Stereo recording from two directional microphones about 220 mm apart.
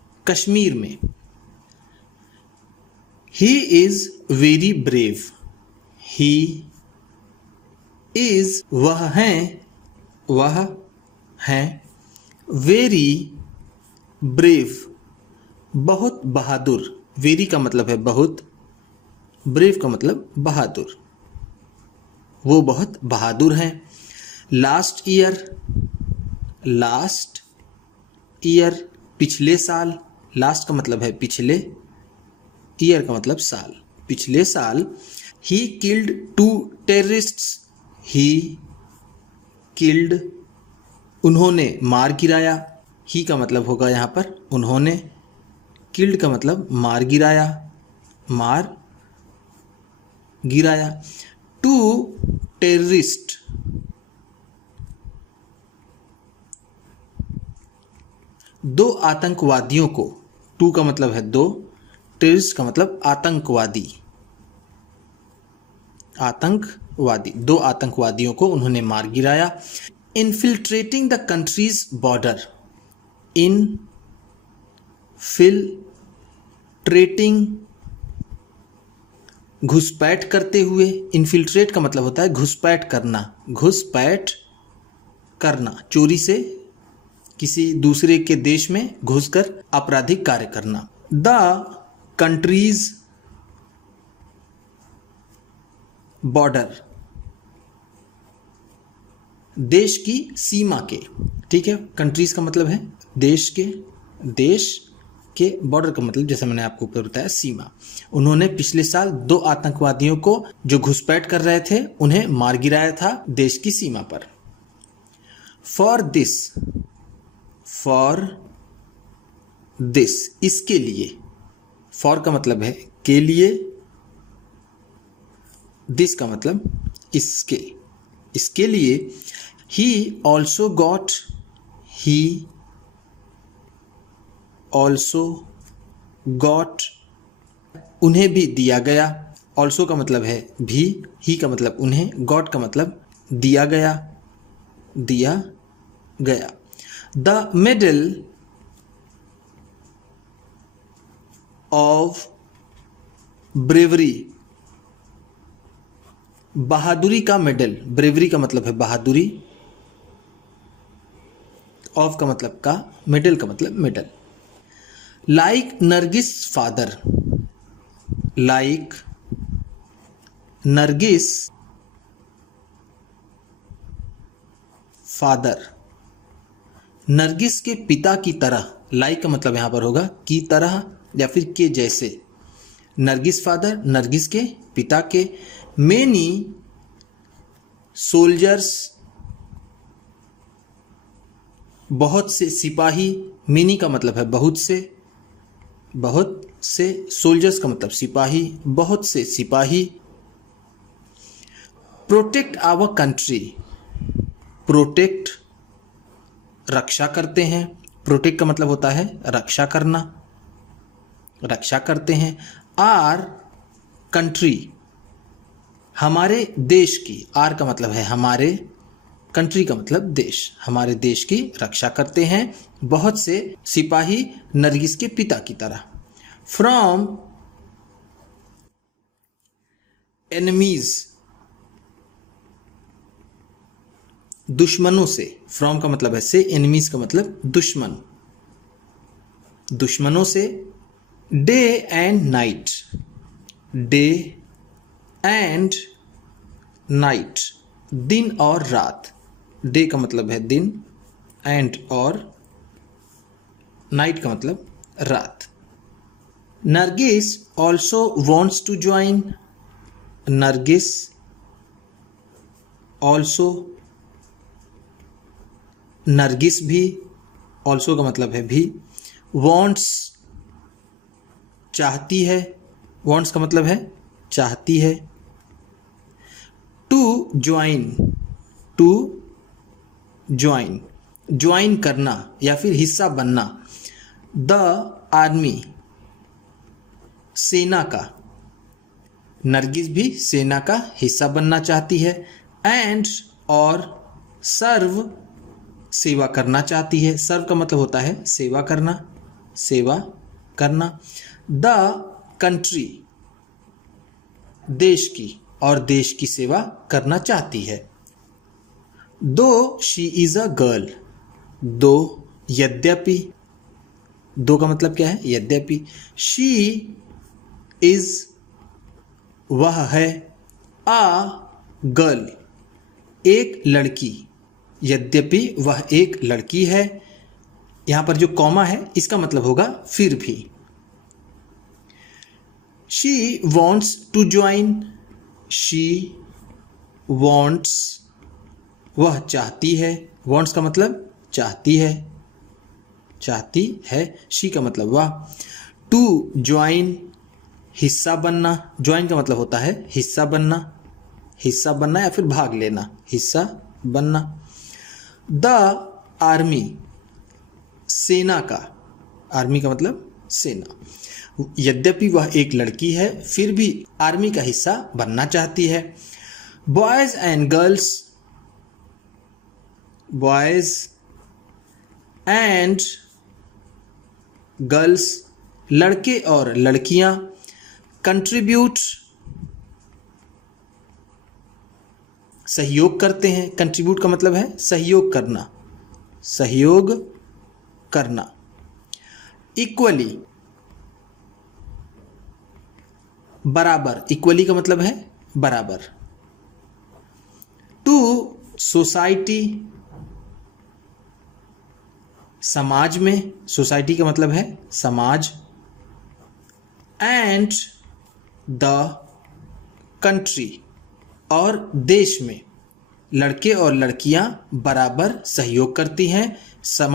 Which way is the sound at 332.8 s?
45° left (ahead or behind).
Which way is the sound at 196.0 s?
45° left (ahead or behind).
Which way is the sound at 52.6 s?
40° left (ahead or behind).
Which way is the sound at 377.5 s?
40° left (ahead or behind).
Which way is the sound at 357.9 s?
40° left (ahead or behind).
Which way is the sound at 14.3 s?
40° left (ahead or behind).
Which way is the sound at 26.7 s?
45° left (ahead or behind).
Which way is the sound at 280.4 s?
45° left (ahead or behind).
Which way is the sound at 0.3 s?
45° left (ahead or behind).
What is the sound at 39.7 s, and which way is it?
Speech, 45° left (ahead or behind).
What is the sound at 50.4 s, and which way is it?
A man's voice, 45° left (ahead or behind).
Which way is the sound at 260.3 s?
45° left (ahead or behind).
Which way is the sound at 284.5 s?
45° left (ahead or behind).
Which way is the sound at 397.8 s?
45° left (ahead or behind).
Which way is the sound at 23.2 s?
40° left (ahead or behind).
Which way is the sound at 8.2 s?
45° left (ahead or behind).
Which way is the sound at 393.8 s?
40° left (ahead or behind).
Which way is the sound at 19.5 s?
40° left (ahead or behind).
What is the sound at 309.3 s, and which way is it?
Speech, 45° left (ahead or behind).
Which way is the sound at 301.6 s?
45° left (ahead or behind).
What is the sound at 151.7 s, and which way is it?
A man's voice, 40° left (ahead or behind).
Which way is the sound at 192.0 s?
40° left (ahead or behind).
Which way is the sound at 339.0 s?
45° left (ahead or behind).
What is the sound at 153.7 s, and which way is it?
A man's voice, 40° left (ahead or behind).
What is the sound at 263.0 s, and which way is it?
Speech, 50° left (ahead or behind).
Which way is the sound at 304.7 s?
40° left (ahead or behind).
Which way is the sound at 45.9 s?
45° left (ahead or behind).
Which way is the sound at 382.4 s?
35° left (ahead or behind).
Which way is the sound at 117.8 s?
40° left (ahead or behind).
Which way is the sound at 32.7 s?
45° left (ahead or behind).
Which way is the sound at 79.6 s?
45° left (ahead or behind).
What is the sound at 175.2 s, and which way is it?
Speech, 45° left (ahead or behind).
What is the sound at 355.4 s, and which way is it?
Speech, 40° left (ahead or behind).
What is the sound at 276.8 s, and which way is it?
Speech, 45° left (ahead or behind).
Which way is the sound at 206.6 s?
40° left (ahead or behind).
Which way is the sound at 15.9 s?
40° left (ahead or behind).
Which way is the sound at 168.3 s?
45° left (ahead or behind).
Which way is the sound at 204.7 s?
45° left (ahead or behind).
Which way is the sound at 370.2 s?
45° left (ahead or behind).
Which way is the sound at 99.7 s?
40° left (ahead or behind).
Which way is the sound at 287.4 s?
40° left (ahead or behind).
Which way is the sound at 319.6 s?
45° left (ahead or behind).